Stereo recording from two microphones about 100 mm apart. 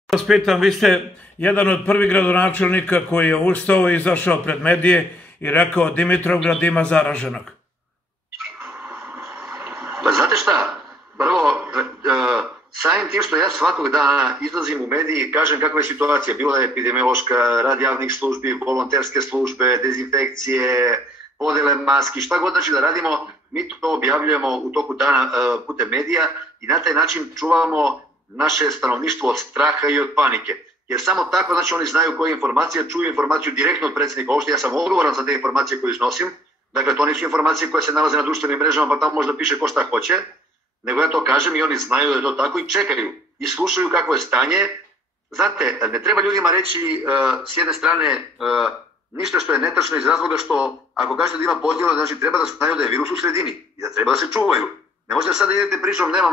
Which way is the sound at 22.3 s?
20° right (ahead or behind).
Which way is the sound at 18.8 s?
30° right (ahead or behind).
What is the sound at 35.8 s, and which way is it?
Speech, 15° right (ahead or behind).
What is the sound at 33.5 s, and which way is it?
Speech, 20° right (ahead or behind).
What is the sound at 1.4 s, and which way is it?
A man's voice, 15° left (ahead or behind).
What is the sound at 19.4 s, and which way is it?
Speech, 30° right (ahead or behind).